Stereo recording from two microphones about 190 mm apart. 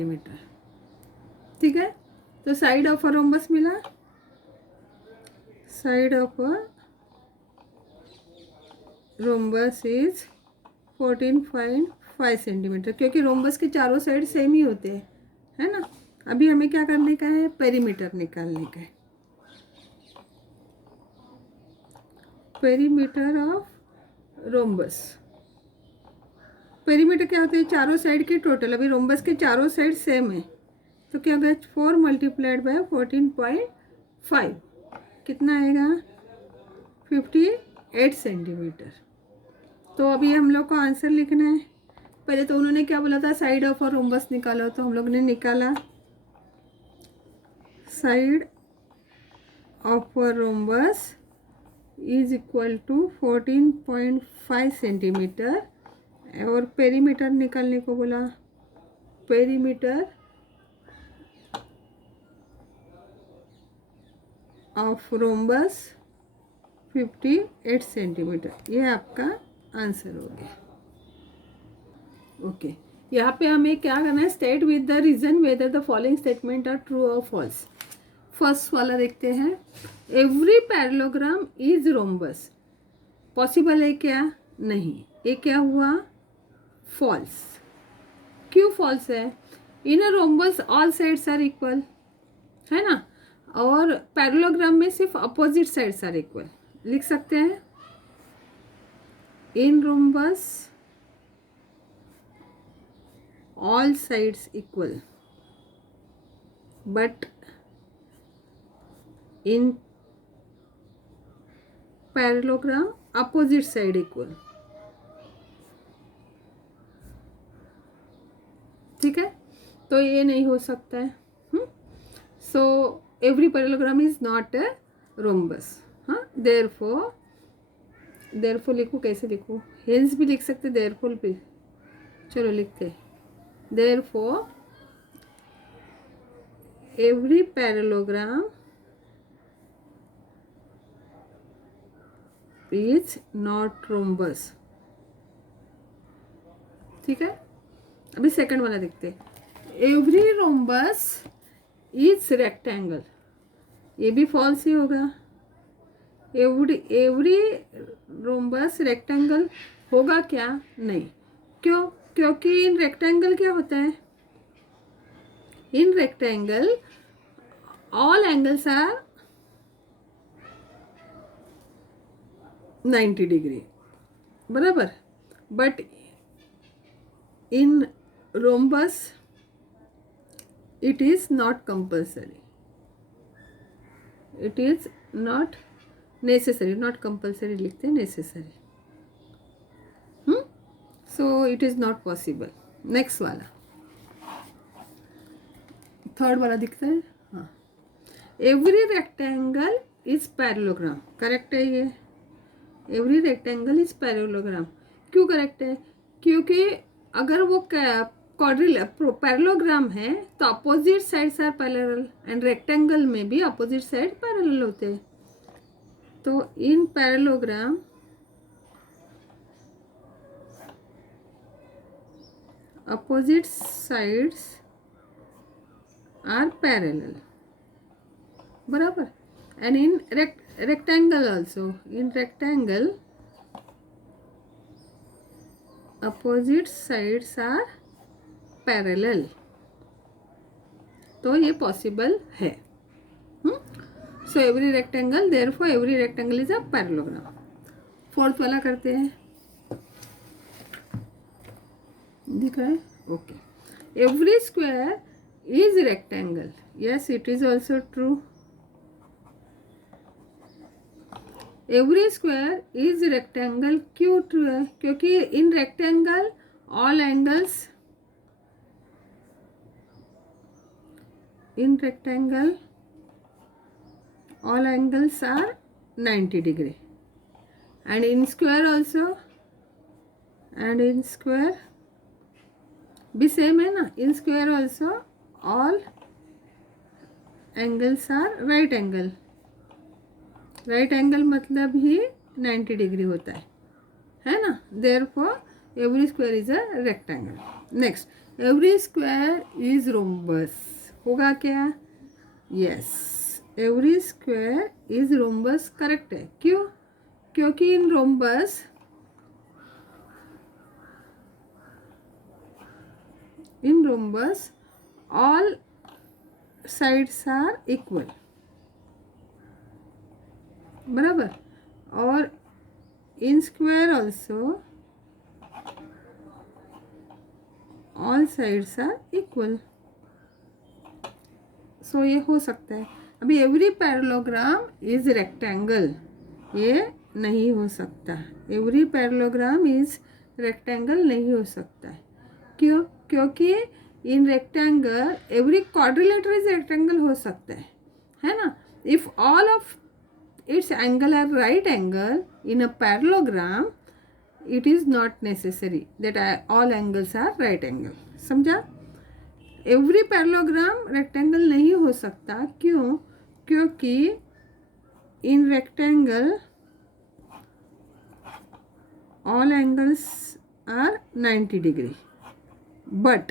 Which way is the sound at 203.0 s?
65° right (ahead or behind).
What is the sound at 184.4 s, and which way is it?
Speech, 65° right (ahead or behind).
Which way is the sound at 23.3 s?
65° right (ahead or behind).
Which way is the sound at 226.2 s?
65° right (ahead or behind).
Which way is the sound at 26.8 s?
65° right (ahead or behind).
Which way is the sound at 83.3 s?
60° right (ahead or behind).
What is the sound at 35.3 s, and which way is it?
A woman's voice, 65° right (ahead or behind).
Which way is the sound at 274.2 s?
65° right (ahead or behind).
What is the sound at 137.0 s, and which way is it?
A woman's voice, 65° right (ahead or behind).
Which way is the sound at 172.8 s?
60° right (ahead or behind).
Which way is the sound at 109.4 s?
60° right (ahead or behind).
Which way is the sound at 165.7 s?
65° right (ahead or behind).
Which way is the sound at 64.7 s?
65° right (ahead or behind).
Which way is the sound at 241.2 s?
65° right (ahead or behind).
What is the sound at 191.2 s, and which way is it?
Speech, 60° right (ahead or behind).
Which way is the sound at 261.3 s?
65° right (ahead or behind).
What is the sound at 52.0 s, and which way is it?
Speech, 65° right (ahead or behind).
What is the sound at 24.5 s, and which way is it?
A woman's voice, 65° right (ahead or behind).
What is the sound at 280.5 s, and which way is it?
Speech, 65° right (ahead or behind).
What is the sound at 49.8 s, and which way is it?
Speech, 65° right (ahead or behind).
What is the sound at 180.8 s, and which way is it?
Speech, 60° right (ahead or behind).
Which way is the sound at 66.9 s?
65° right (ahead or behind).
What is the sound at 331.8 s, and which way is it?
A woman's voice, 65° right (ahead or behind).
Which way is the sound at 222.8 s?
65° right (ahead or behind).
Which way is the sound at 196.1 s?
60° right (ahead or behind).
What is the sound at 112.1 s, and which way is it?
A woman's voice, 65° right (ahead or behind).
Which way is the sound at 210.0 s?
65° right (ahead or behind).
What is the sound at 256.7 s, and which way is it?
Speech, 65° right (ahead or behind).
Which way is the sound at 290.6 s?
65° right (ahead or behind).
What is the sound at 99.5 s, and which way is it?
A woman's voice, 60° right (ahead or behind).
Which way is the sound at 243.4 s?
60° right (ahead or behind).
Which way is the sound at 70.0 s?
65° right (ahead or behind).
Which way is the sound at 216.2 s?
65° right (ahead or behind).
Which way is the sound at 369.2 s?
65° right (ahead or behind).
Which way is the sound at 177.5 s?
60° right (ahead or behind).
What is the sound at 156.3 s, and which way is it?
A woman's voice, 65° right (ahead or behind).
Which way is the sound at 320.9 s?
65° right (ahead or behind).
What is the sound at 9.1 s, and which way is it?
Speech, 65° right (ahead or behind).